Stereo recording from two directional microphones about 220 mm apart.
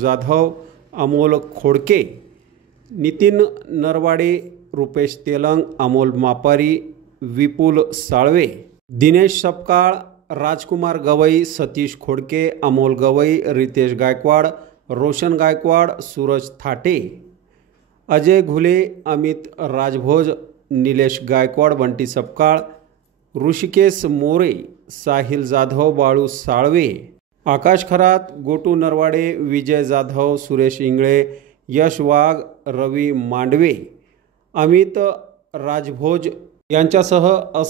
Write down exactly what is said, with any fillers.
जाधव, अमोल खोडके, नितीन नरवाडे, रुपेश तेलंग, अमोल मापारी, विपुल साळवे, दिनेश सपकाळ, राजकुमार गवई, सतीश खोडके, अमोल गवई, रितेश गायकवाड, रोशन गायकवाड, सूरज थाटे, अजय घुले, अमित राजभोज, निलेश गायकवाड, बंटी सपकाळ, ऋषिकेश मोरे, साहिल जाधव, बाळू साळवे, आकाश खरात, गोटू नरवाडे, विजय जाधव, सुरेश इंगळे, यश वाघ, रवी मांडवे, अमित राजभोज यांच्यासह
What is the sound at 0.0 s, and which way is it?
Speech, 40° right (ahead or behind).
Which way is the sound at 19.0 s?
40° right (ahead or behind).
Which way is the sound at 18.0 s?
40° right (ahead or behind).